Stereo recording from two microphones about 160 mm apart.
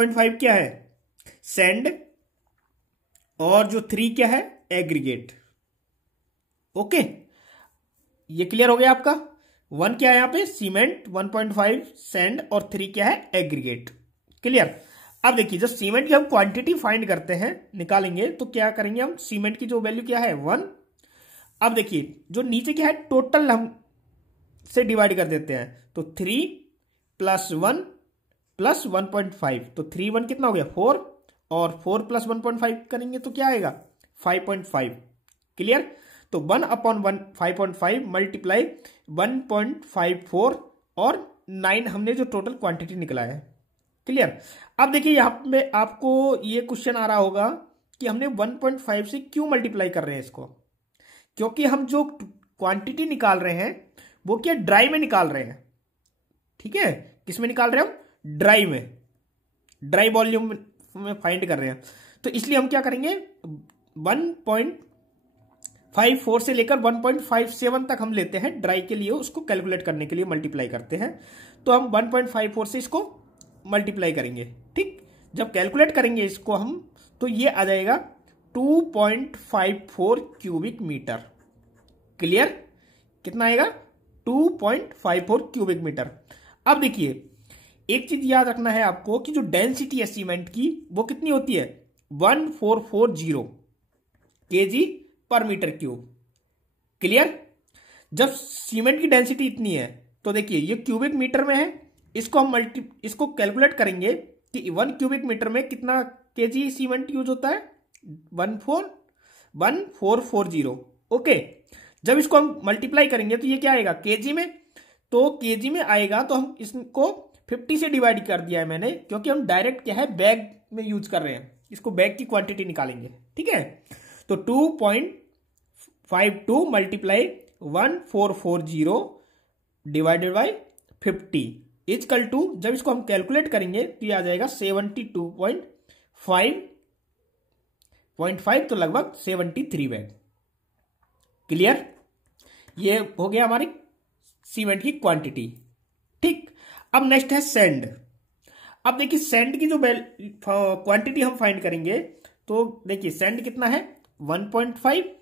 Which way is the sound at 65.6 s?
35° right (ahead or behind).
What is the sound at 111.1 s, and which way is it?
Speech, 30° right (ahead or behind).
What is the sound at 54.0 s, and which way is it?
Speech, 30° right (ahead or behind).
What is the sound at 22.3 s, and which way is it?
A woman's voice, 30° right (ahead or behind).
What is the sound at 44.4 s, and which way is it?
Speech, 35° right (ahead or behind).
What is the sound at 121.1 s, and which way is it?
Speech, 45° right (ahead or behind).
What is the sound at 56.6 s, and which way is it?
Speech, 20° right (ahead or behind).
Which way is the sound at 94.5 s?
35° right (ahead or behind).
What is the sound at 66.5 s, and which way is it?
A woman's voice, 30° right (ahead or behind).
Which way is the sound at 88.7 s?
30° right (ahead or behind).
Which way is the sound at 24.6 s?
25° right (ahead or behind).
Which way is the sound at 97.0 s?
35° right (ahead or behind).